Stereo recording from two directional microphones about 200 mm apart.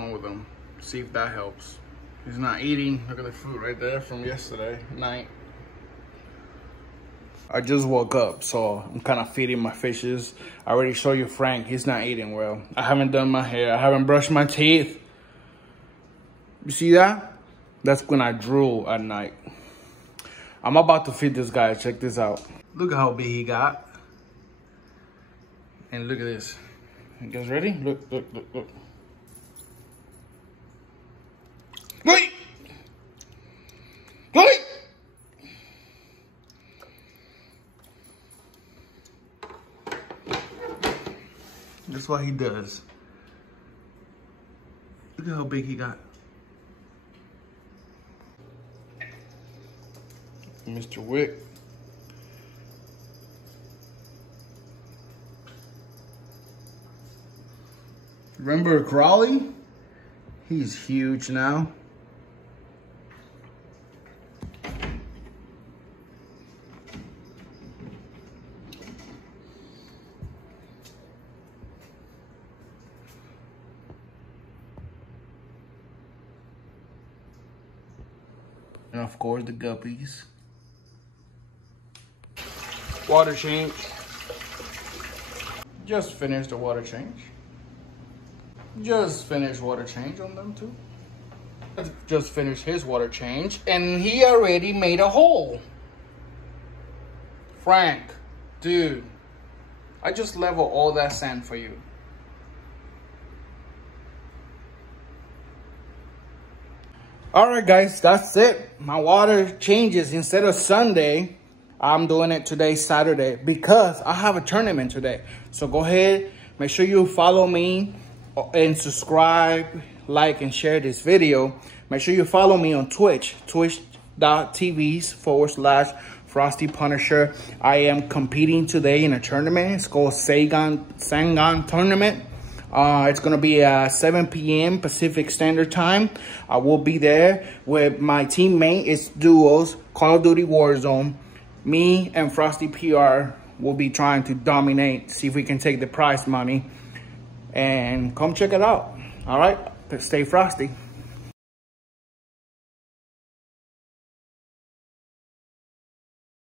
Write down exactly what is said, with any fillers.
with him. See if that helps. He's not eating. Look at the food right there from yesterday night. I just woke up, so I'm kind of feeding my fishes. I already showed you Frank. He's not eating well. I haven't done my hair. I haven't brushed my teeth. You see that? That's when I drool at night. I'm about to feed this guy. Check this out. Look how big he got. And look at this. You guys ready? Look, look, look, look. Wait! Wait! That's what he does. Look at how big he got. Mister Wick. Remember Crawley? He's huge now. And of course the guppies. Water change. Just finished the water change. Just finished water change on them too. Just finished his water change and he already made a hole. Frank, dude, I just level all that sand for you. All right, guys, that's it. My water changes. Instead of Sunday, I'm doing it today, Saturday, because I have a tournament today. So go ahead, make sure you follow me and subscribe, like, and share this video. Make sure you follow me on Twitch, twitch.tv forward slash Frosty Punisher. I am competing today in a tournament. It's called Saigon, Saigon Tournament. Uh, it's going to be at seven p m Pacific Standard Time. I will be there with my teammate. It's duos, Call of Duty Warzone. Me and Frosty P R will be trying to dominate, see if we can take the prize money. And come check it out. All right, stay frosty.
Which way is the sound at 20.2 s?
15° left (ahead or behind).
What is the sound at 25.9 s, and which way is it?
A man's voice, 10° right (ahead or behind).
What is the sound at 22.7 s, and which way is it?
A man's voice, 10° right (ahead or behind).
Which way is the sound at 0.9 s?
10° right (ahead or behind).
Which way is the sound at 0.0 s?
5° right (ahead or behind).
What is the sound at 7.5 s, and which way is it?
Speech, 20° left (ahead or behind).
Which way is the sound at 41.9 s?
15° right (ahead or behind).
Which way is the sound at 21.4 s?
10° left (ahead or behind).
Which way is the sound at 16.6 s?
5° left (ahead or behind).